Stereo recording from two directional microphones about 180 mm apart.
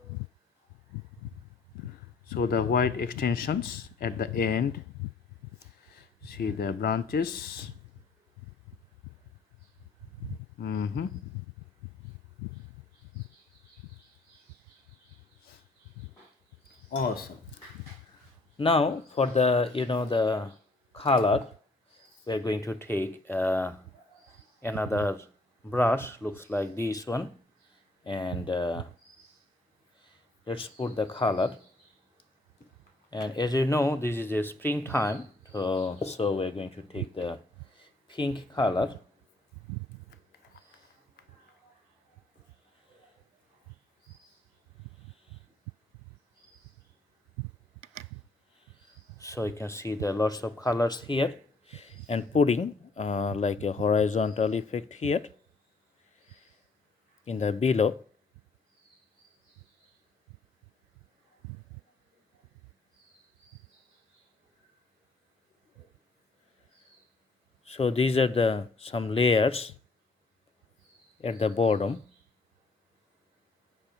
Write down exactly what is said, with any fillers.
So the white extensions at the end, see the branches. Mm-hmm. Awesome. Now for the, you know, the color, we are going to take uh, another brush, looks like this one, and uh, let's put the color. And as you know, this is a springtime, so, so we're going to take the pink color. So you can see the lots of colors here, and putting uh, like a horizontal effect here in the below. So these are the some layers at the bottom.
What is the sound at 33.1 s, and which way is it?
Speech, 25° left (ahead or behind).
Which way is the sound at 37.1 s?
30° left (ahead or behind).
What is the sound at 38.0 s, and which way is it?
Speech, 25° left (ahead or behind).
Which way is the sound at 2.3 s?
60° left (ahead or behind).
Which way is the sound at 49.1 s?
15° left (ahead or behind).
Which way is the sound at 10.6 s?
65° left (ahead or behind).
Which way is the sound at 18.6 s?
30° left (ahead or behind).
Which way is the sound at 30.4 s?
30° left (ahead or behind).